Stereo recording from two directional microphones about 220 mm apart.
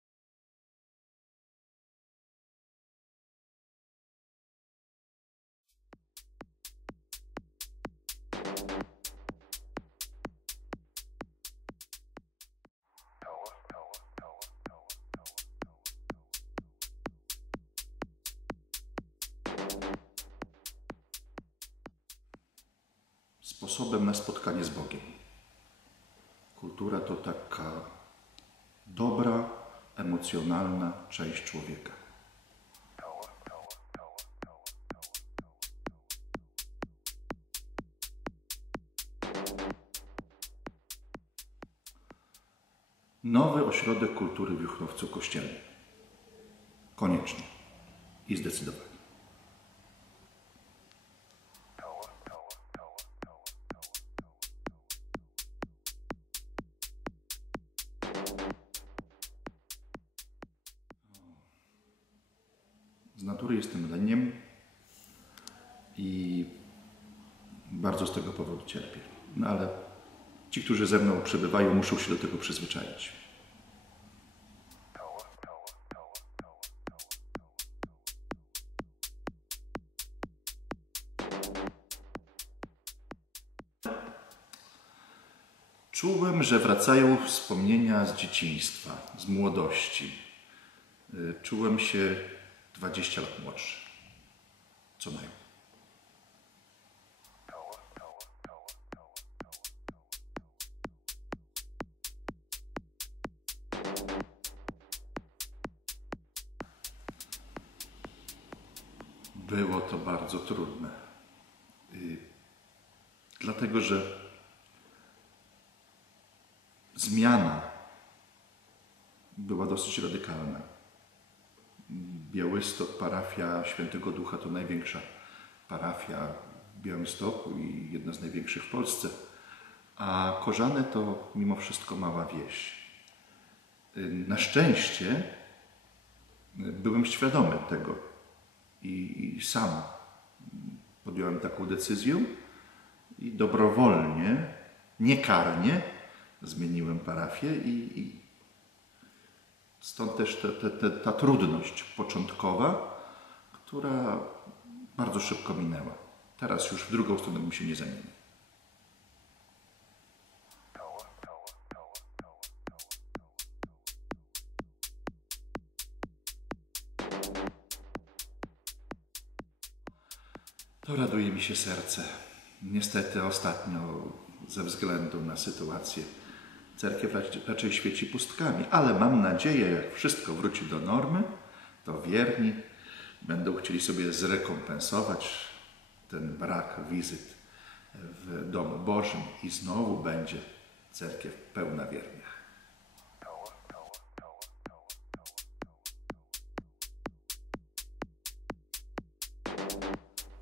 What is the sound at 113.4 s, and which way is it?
A man's voice, 10° right (ahead or behind).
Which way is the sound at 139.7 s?
25° right (ahead or behind).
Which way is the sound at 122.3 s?
10° right (ahead or behind).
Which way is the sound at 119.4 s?
15° right (ahead or behind).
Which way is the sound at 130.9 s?
20° right (ahead or behind).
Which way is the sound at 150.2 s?
10° right (ahead or behind).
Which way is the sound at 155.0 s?
5° right (ahead or behind).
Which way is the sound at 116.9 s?
5° right (ahead or behind).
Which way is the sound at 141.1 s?
15° right (ahead or behind).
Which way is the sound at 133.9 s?
10° right (ahead or behind).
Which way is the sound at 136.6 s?
10° right (ahead or behind).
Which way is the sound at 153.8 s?
15° right (ahead or behind).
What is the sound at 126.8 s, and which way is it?
Speech, 10° right (ahead or behind).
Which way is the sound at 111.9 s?
10° right (ahead or behind).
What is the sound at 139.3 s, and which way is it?
A man's voice, 5° right (ahead or behind).